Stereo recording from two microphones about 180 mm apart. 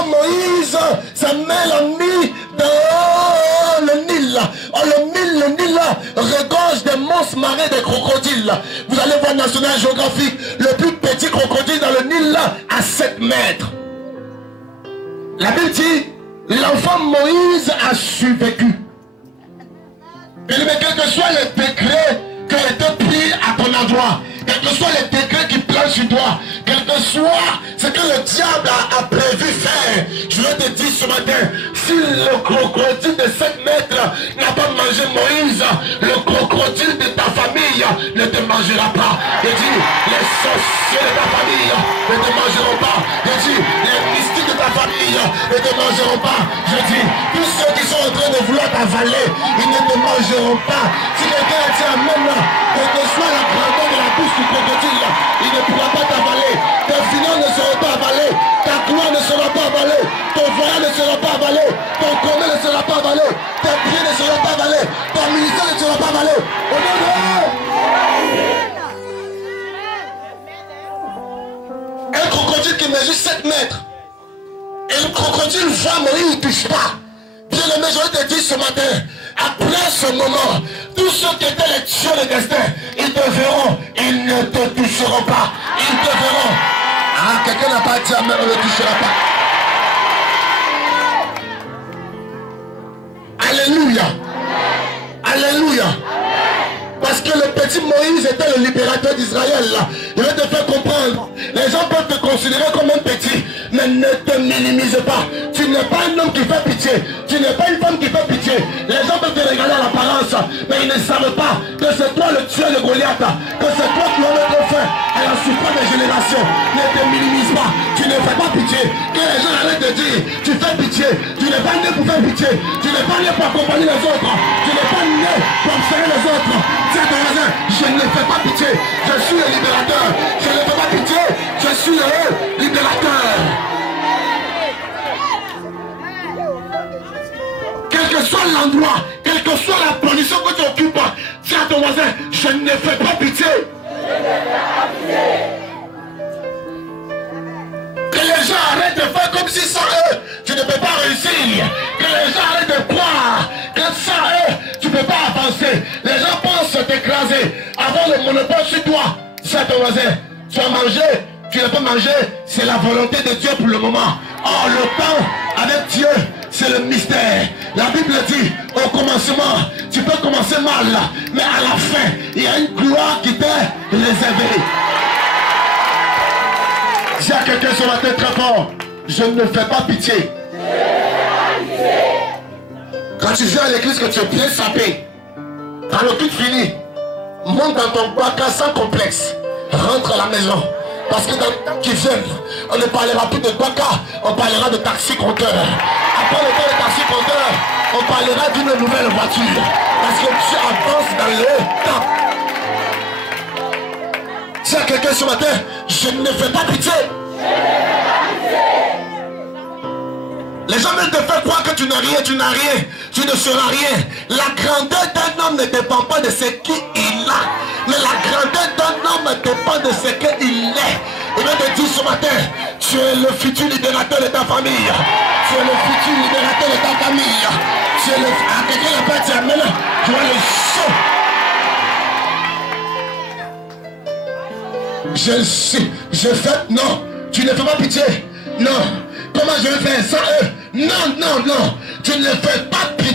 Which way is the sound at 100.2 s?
5° right (ahead or behind).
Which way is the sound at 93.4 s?
Centre (ahead or behind).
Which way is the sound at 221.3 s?
Centre (ahead or behind).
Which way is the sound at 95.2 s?
Centre (ahead or behind).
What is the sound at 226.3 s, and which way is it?
Speech, centre (ahead or behind).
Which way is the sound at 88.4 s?
Centre (ahead or behind).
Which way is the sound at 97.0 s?
Centre (ahead or behind).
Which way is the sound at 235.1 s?
Centre (ahead or behind).